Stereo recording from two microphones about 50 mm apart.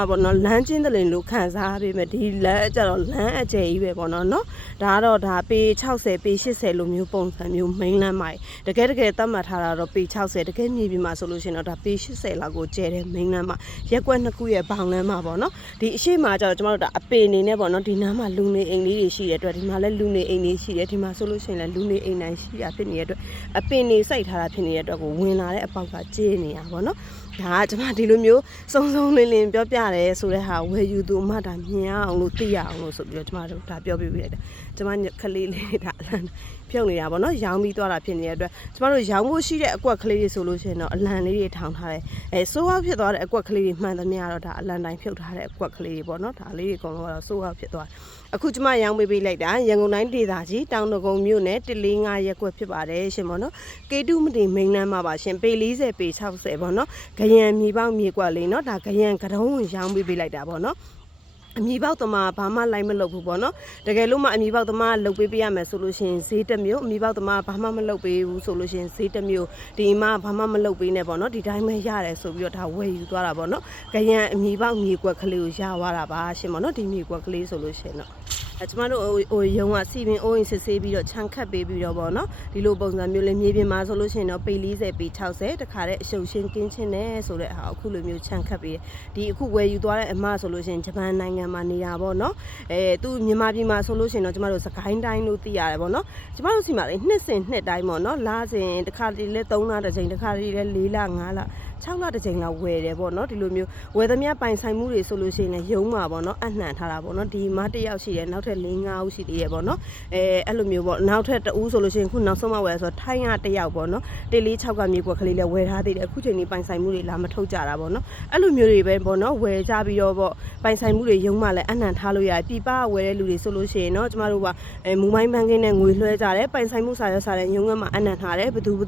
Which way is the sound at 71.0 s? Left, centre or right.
Centre.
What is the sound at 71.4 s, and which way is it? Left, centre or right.
Speech, left.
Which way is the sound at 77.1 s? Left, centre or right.
Left.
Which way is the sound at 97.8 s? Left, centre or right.
Centre.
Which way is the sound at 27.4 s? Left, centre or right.
Centre.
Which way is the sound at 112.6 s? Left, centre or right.
Left.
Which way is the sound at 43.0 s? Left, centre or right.
Left.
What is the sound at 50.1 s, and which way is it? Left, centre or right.
Speech, centre.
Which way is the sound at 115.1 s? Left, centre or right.
Left.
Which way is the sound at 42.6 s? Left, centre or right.
Centre.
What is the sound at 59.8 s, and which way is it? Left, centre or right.
Speech, centre.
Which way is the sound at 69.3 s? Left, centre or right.
Left.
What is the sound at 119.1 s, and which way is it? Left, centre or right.
Speech, left.